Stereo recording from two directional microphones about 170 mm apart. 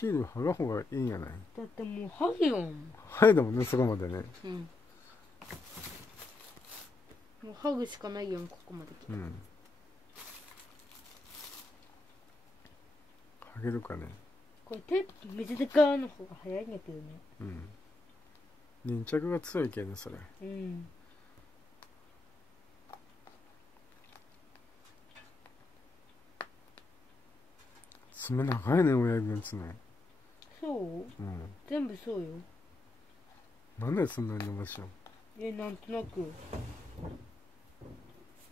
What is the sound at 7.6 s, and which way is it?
Speech, 25° right (ahead or behind).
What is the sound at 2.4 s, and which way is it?
Speech, 5° right (ahead or behind).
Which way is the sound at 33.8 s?
10° left (ahead or behind).